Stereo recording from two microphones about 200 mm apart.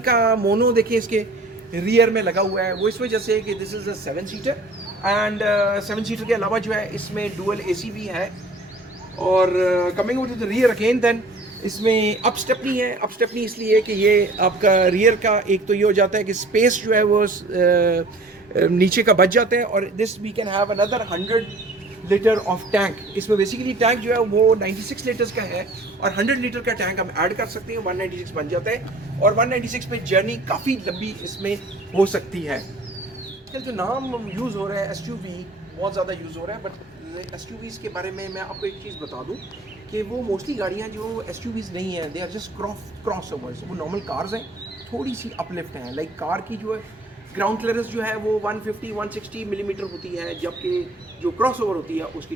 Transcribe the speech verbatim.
का मोनो देखें इसके रियर में लगा हुआ है, वो इस वजह से कि this is a seven seater and seven seater के अलावा जो है इसमें डुअल एसी भी है। और coming out to the rear again then इसमें अप स्टेपनी है। अप स्टेपनी इसलिए कि ये आपका रियर का एक तो ये हो जाता है कि स्पेस जो है वो uh, नीचे का बच जाता है, और this we can have another hundred litre of tank. इसमें बेसिकली टैंक जो है वो छियानवे लीटर्स का है और सौ लीटर का टैंक हम ऐड कर सकते हैं, एक सौ छियानवे बन जाता है और एक सौ छियानवे पे जर्नी काफ़ी लंबी इसमें हो सकती है। आजकल जो नाम यूज़ हो रहा है एस यू वी बहुत ज़्यादा यूज़ हो रहा है, बट एस यू वीज़ के बारे में मैं आपको एक चीज़ बता दूँ कि वो मोस्टली गाड़ियाँ जो एस यू वीज़ नहीं हैं, they are just cross cross overs. वो नॉर्मल कार्स हैं, थोड़ी सी अपलिफ्ट हैं। लाइक कार की जो है ग्राउंड क्लियरेंस जो है वो एक सौ पचास एक सौ साठ मिलीमीटर होती है, जबकि जो क्रॉस ओवर होती है उसकी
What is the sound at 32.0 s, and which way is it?
Speech, centre (ahead or behind).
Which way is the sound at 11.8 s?
25° right (ahead or behind).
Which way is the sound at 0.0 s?
50° right (ahead or behind).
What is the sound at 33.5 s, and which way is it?
Speech, 15° right (ahead or behind).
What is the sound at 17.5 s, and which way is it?
A man's voice, 45° right (ahead or behind).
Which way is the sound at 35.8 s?
20° right (ahead or behind).